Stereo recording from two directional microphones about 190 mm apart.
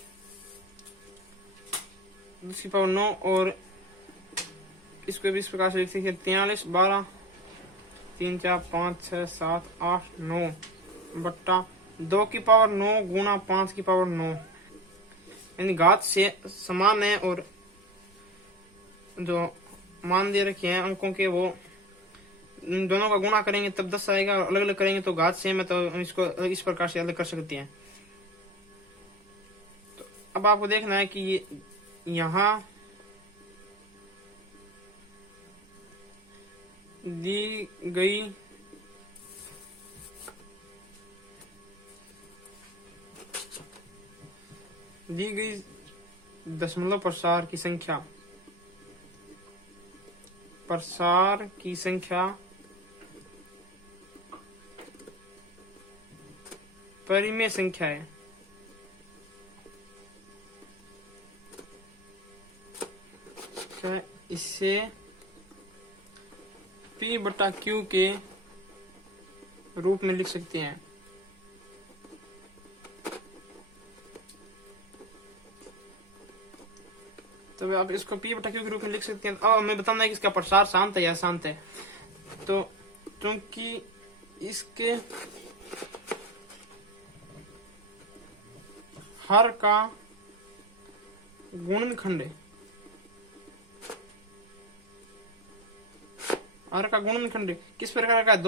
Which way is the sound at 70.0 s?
20° right (ahead or behind).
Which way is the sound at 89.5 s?
20° right (ahead or behind).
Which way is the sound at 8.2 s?
10° right (ahead or behind).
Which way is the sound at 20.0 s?
10° right (ahead or behind).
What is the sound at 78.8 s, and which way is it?
Speech, 15° right (ahead or behind).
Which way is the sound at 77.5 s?
20° right (ahead or behind).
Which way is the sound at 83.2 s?
20° right (ahead or behind).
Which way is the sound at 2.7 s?
15° right (ahead or behind).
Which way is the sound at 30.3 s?
10° right (ahead or behind).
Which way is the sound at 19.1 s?
10° right (ahead or behind).